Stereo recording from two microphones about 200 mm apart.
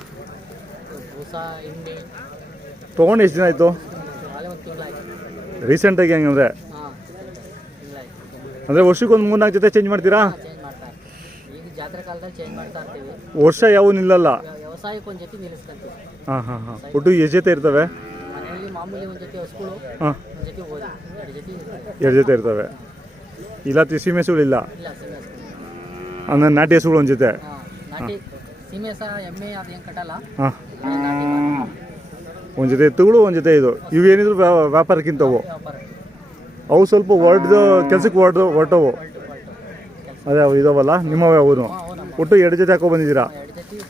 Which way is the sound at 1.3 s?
20° right (ahead or behind).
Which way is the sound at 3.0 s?
10° right (ahead or behind).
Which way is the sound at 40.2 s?
20° right (ahead or behind).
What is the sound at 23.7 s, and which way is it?
A man's voice, 10° right (ahead or behind).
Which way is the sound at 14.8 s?
25° right (ahead or behind).